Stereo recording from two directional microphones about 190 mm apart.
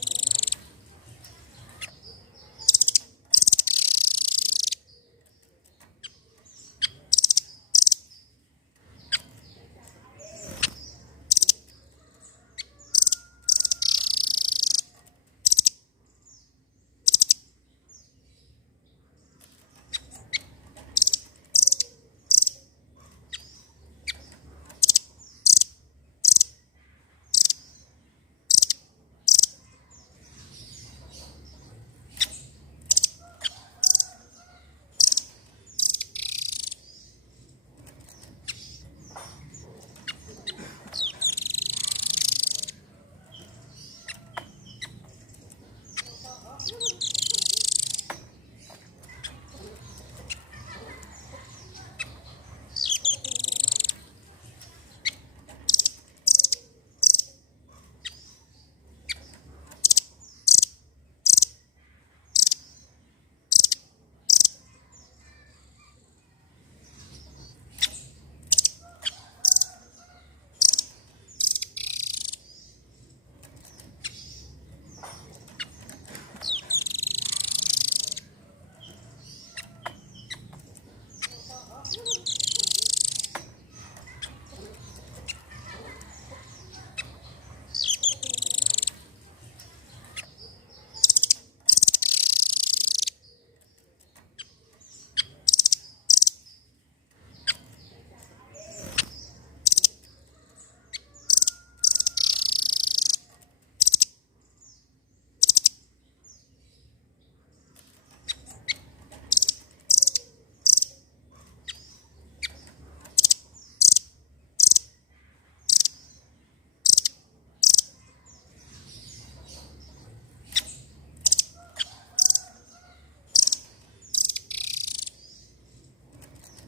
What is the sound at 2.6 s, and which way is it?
Clicking, 10° left (ahead or behind).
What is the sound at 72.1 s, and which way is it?
Bird, 25° left (ahead or behind).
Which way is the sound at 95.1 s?
20° left (ahead or behind).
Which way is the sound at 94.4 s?
25° left (ahead or behind).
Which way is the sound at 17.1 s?
60° left (ahead or behind).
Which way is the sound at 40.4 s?
5° right (ahead or behind).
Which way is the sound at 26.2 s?
15° left (ahead or behind).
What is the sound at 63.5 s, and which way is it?
Clicking, 20° left (ahead or behind).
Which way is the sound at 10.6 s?
40° left (ahead or behind).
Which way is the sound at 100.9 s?
25° left (ahead or behind).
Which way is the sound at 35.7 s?
5° left (ahead or behind).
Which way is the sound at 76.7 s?
15° left (ahead or behind).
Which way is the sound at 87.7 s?
5° left (ahead or behind).